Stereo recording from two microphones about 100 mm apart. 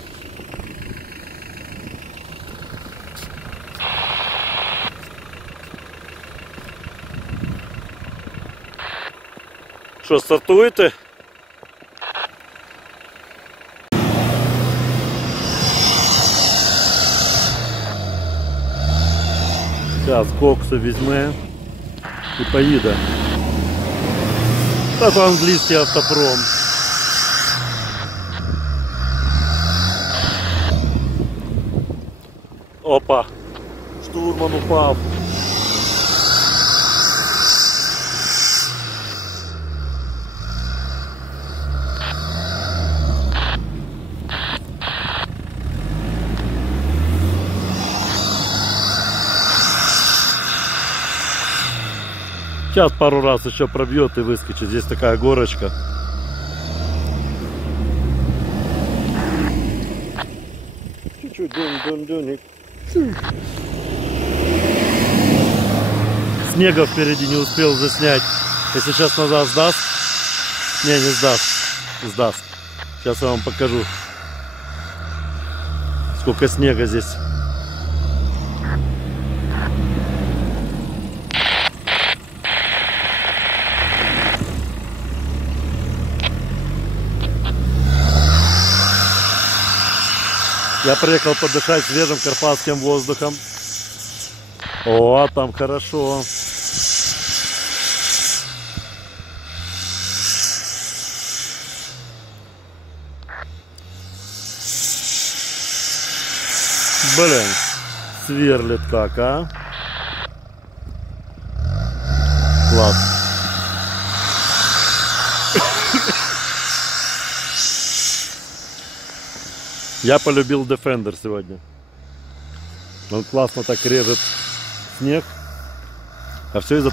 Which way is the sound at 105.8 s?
Centre (ahead or behind).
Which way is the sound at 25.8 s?
45° right (ahead or behind).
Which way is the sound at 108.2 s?
20° left (ahead or behind).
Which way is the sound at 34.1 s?
40° left (ahead or behind).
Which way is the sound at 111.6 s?
35° right (ahead or behind).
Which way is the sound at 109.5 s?
15° right (ahead or behind).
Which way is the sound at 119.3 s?
5° left (ahead or behind).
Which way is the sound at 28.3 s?
30° right (ahead or behind).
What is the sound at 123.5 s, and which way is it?
Snake, 10° left (ahead or behind).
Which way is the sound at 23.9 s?
25° right (ahead or behind).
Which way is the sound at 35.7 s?
90° right.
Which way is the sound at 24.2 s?
Centre (ahead or behind).